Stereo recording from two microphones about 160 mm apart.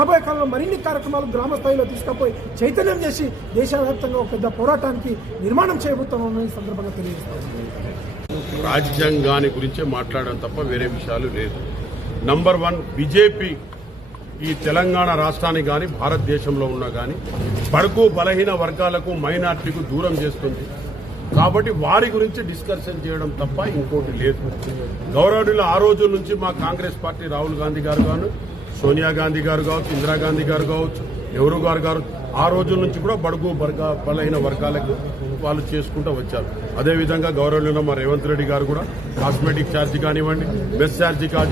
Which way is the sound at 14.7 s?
10° right (ahead or behind).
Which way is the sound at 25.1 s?
10° right (ahead or behind).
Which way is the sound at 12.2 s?
5° right (ahead or behind).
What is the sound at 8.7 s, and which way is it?
A man's voice, centre (ahead or behind).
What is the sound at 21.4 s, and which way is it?
A man's voice, 15° right (ahead or behind).